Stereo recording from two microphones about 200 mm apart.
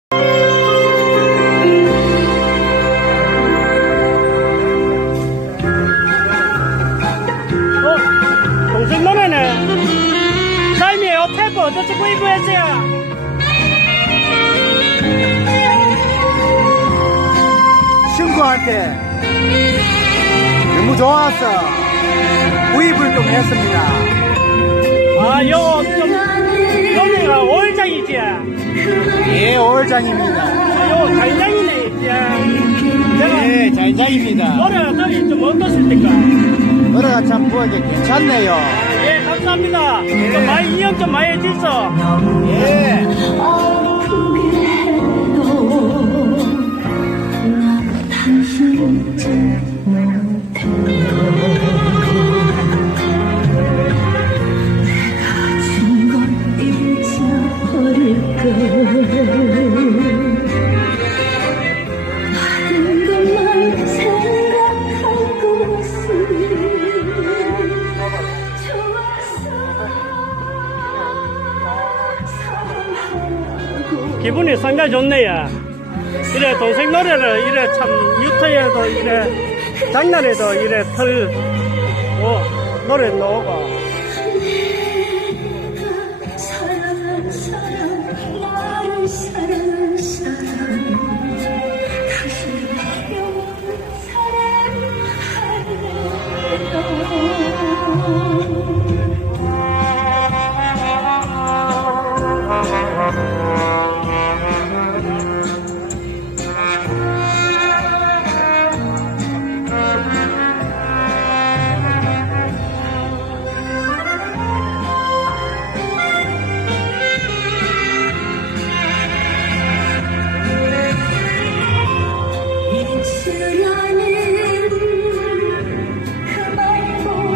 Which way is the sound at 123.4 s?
50° right (ahead or behind).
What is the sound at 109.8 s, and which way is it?
Music, 50° left (ahead or behind).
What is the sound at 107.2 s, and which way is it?
Music, 55° left (ahead or behind).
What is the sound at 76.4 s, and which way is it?
Speech, centre (ahead or behind).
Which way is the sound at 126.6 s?
45° right (ahead or behind).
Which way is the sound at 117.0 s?
50° right (ahead or behind).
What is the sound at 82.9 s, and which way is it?
Speech, 15° left (ahead or behind).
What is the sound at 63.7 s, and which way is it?
Music, 55° left (ahead or behind).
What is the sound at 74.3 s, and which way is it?
Speech, 10° right (ahead or behind).